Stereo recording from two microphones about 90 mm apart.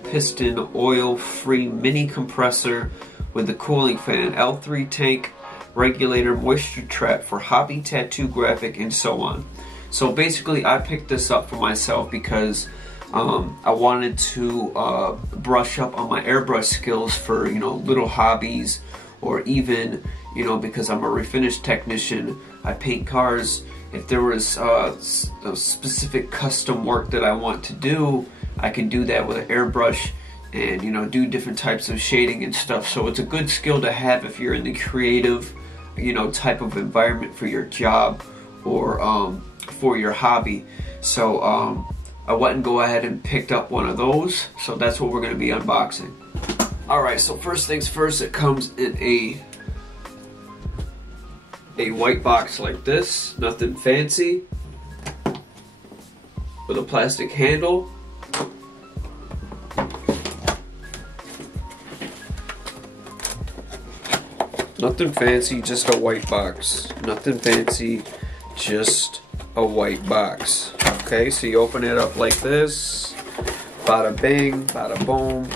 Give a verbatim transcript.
piston oil-free mini compressor with the cooling fan, L three tank, regulator, moisture trap for hobby, tattoo, graphic, and so on. So basically I picked this up for myself because um, I wanted to uh, brush up on my airbrush skills for, you know, little hobbies, or even, you know, because I'm a refinish technician, I paint cars. If there was uh, a specific custom work that I want to do, I can do that with an airbrush and, you know, do different types of shading and stuff. So it's a good skill to have if you're in the creative, you know, type of environment for your job or um, for your hobby. So um, I went and go ahead and picked up one of those. So that's what we're going to be unboxing. Alright, so first things first, it comes in a a white box like this, nothing fancy, with a plastic handle. Nothing fancy, just a white box. Nothing fancy, just a white box. Okay, so you open it up like this. Bada bing, bada boom.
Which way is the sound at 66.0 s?
15° left (ahead or behind).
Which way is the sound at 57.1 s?
15° right (ahead or behind).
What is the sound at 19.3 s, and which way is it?
Speech, 10° left (ahead or behind).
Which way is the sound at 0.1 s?
15° left (ahead or behind).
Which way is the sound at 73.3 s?
15° left (ahead or behind).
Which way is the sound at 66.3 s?
5° left (ahead or behind).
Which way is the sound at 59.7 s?
15° left (ahead or behind).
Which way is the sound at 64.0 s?
15° left (ahead or behind).